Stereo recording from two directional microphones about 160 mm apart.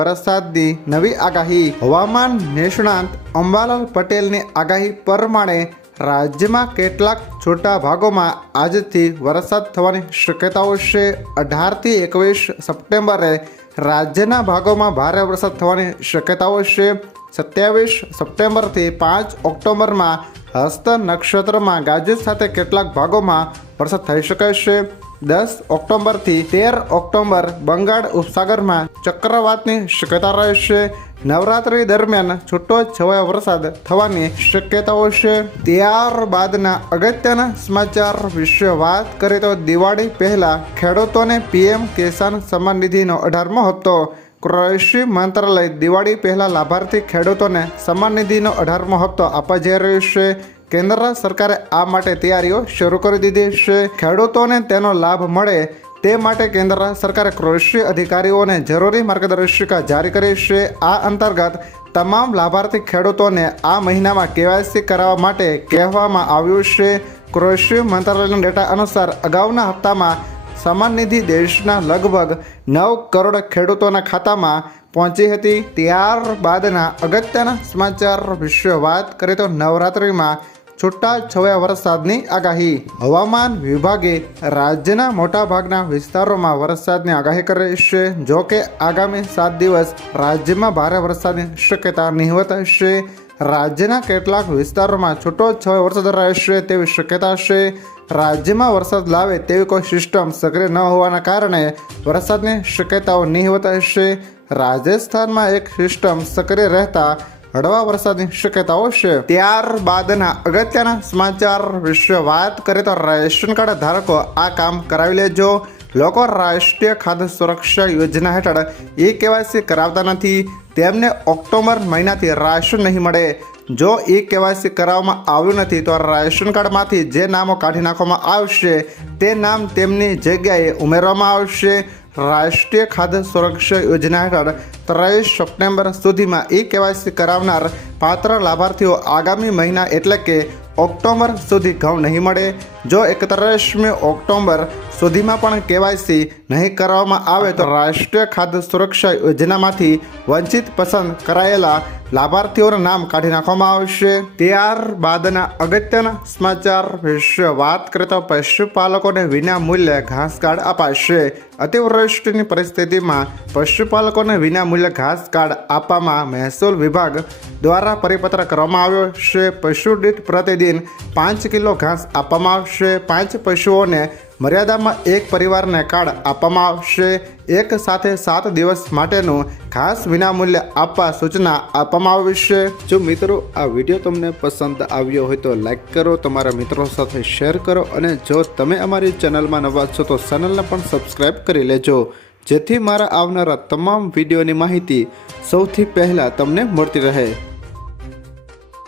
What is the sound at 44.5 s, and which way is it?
Speech, 25° left (ahead or behind).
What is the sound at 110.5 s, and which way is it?
Speech, 20° left (ahead or behind).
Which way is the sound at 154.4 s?
15° left (ahead or behind).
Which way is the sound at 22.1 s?
25° left (ahead or behind).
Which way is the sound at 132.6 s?
20° left (ahead or behind).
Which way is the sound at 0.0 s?
25° left (ahead or behind).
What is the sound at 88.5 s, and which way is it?
Speech, 25° left (ahead or behind).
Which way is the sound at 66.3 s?
20° left (ahead or behind).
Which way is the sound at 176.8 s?
20° left (ahead or behind).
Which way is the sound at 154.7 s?
15° left (ahead or behind).